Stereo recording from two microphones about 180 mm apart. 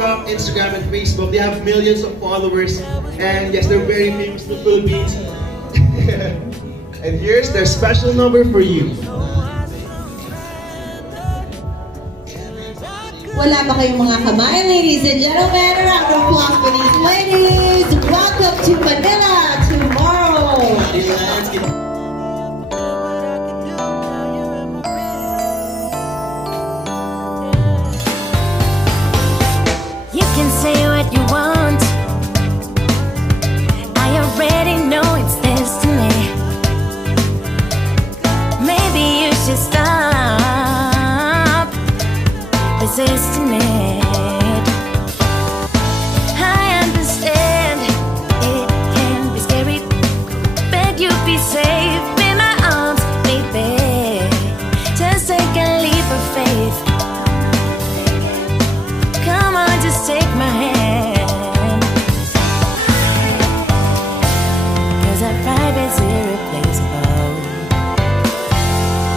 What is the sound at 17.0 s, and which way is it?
Music, 45° right (ahead or behind).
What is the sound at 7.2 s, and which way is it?
A man's voice, 15° right (ahead or behind).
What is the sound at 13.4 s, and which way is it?
A woman's voice, 25° right (ahead or behind).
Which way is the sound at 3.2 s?
60° right (ahead or behind).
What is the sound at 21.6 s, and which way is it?
Music, centre (ahead or behind).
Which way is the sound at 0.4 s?
70° right (ahead or behind).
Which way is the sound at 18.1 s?
45° right (ahead or behind).